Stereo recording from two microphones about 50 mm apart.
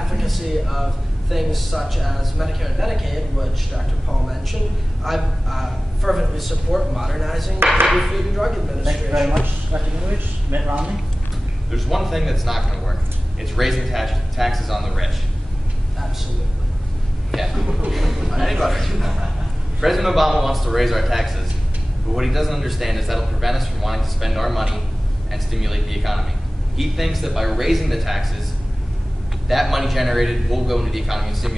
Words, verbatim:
Efficacy of things such as Medicare and Medicaid, which Doctor Paul mentioned, I uh, fervently support modernizing the Food and Drug Administration. Thank you very much, Doctor Newich. Mitt Romney? There's one thing that's not going to work. It's raising tax taxes on the rich. Absolutely. Yeah. On anybody. President Obama wants to raise our taxes, but what he doesn't understand is that'll prevent us from wanting to spend our money and stimulate the economy. He thinks that by raising the taxes, that money generated will go into the economy and stimulate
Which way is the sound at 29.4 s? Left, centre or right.
Centre.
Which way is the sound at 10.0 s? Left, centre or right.
Right.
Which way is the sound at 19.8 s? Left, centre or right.
Centre.